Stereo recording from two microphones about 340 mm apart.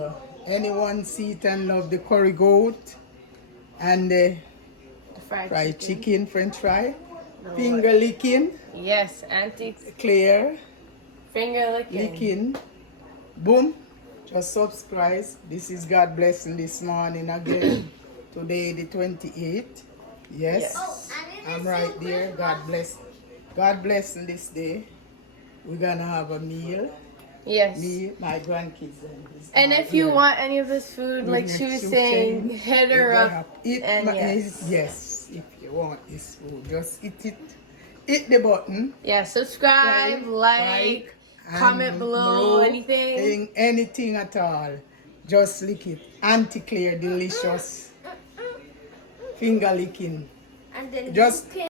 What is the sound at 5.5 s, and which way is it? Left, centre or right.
A woman's voice, centre.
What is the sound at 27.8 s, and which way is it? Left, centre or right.
Speech, left.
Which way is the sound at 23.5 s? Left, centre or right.
Left.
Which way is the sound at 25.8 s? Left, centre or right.
Centre.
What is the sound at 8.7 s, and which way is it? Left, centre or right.
A woman's voice, centre.